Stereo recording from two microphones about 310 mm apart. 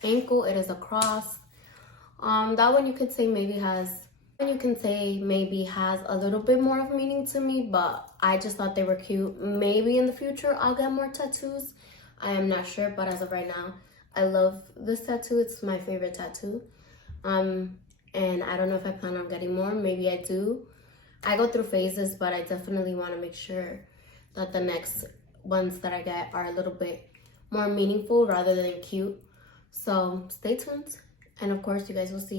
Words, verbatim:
ankle, it is a cross. Um, that one you could say maybe has, you can say maybe has a little bit more of meaning to me, but I just thought they were cute. Maybe in the future I'll get more tattoos. I am not sure, but as of right now, I love this tattoo. It's my favorite tattoo. Um, and I don't know if I plan on getting more. Maybe I do. I go through phases, but I definitely want to make sure that the next ones that I get are a little bit more meaningful rather than cute. So stay tuned. And of course, you guys will see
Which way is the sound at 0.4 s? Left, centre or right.
Centre.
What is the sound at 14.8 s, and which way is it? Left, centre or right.
Speech, centre.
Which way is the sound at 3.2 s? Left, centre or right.
Centre.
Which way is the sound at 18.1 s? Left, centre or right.
Centre.